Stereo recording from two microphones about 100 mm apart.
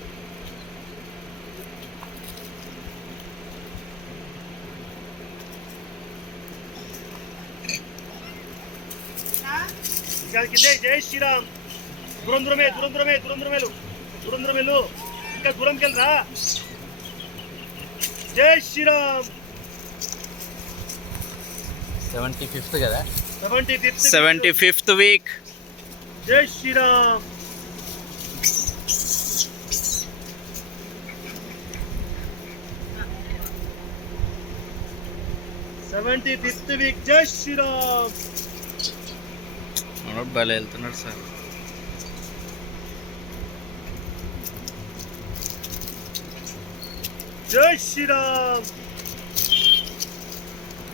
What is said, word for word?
జై శ్రీరామ్. దూరం దూరమే దూరం దూరమే దూరం దూరమేలు దూరం దూరమేలు ఇంకా దూరంకి వెళ్ళరా. జై శ్రీరామ్. సెవెంటీ ఫిఫ్త్ కదా, seventy fifth seventy fifth week. జై శ్రీరామ్. Seventy fifth week. జై శ్రీరామ్. భలే వెళ్తున్నారు సార్. జై శ్రీరామ్.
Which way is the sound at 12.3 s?
90° left.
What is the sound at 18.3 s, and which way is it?
Speech, 90° left.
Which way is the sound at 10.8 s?
90° left.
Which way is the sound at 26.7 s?
90° left.